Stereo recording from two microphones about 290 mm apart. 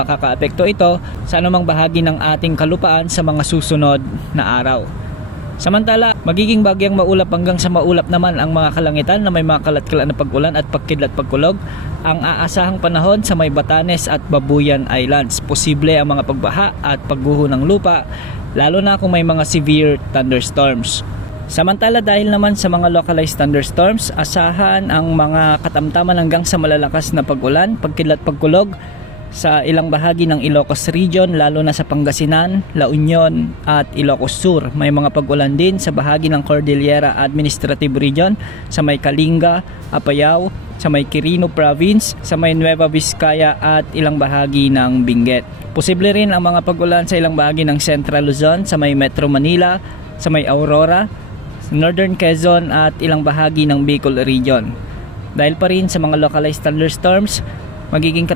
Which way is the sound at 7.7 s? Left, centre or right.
Left.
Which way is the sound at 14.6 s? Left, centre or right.
Left.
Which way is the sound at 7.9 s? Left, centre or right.
Left.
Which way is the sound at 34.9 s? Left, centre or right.
Left.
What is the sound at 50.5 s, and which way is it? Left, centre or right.
Speech, left.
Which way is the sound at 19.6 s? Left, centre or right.
Left.